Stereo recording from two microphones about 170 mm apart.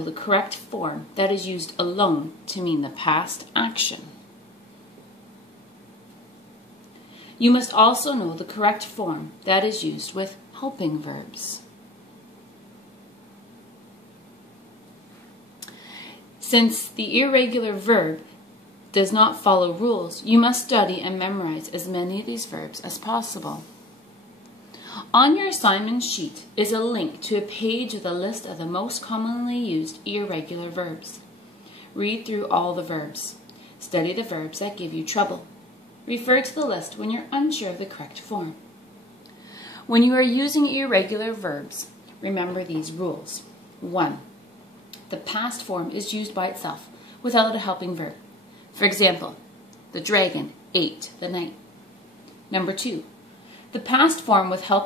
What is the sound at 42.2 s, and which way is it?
A woman's voice, 30° left (ahead or behind).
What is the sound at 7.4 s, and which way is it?
Speech, 30° left (ahead or behind).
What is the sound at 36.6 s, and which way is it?
Speech, 35° left (ahead or behind).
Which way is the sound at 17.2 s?
30° left (ahead or behind).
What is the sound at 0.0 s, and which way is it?
Speech, 35° left (ahead or behind).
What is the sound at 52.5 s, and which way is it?
A woman's voice, 30° left (ahead or behind).